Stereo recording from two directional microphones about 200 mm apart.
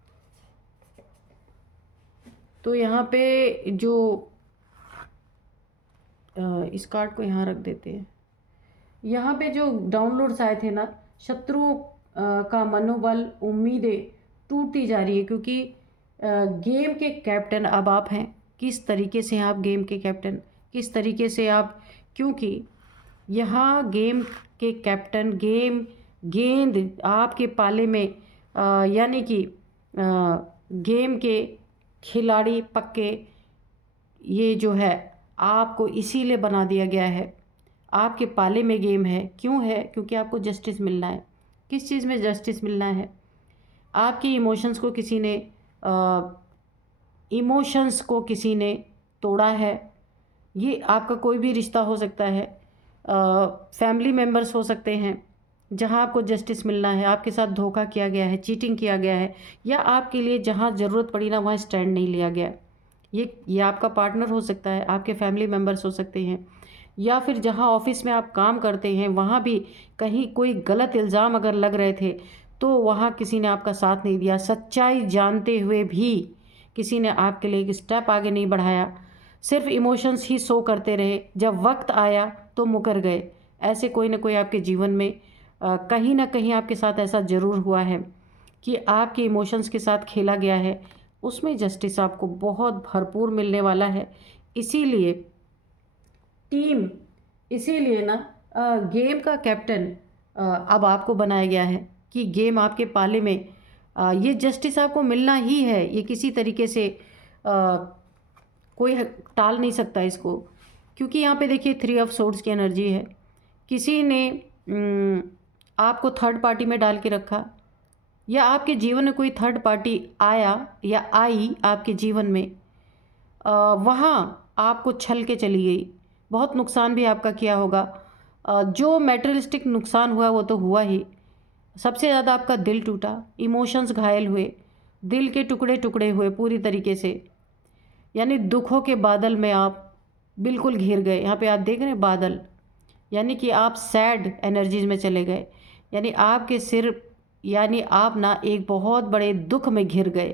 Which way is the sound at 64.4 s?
35° right (ahead or behind).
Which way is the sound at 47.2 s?
35° right (ahead or behind).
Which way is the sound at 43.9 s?
30° right (ahead or behind).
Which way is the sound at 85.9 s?
35° right (ahead or behind).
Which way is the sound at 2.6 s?
40° right (ahead or behind).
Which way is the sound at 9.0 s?
50° right (ahead or behind).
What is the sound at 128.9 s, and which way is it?
A woman's voice, 30° right (ahead or behind).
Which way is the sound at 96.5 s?
50° right (ahead or behind).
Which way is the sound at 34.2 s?
35° right (ahead or behind).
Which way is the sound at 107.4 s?
45° right (ahead or behind).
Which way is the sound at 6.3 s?
40° right (ahead or behind).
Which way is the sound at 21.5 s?
45° right (ahead or behind).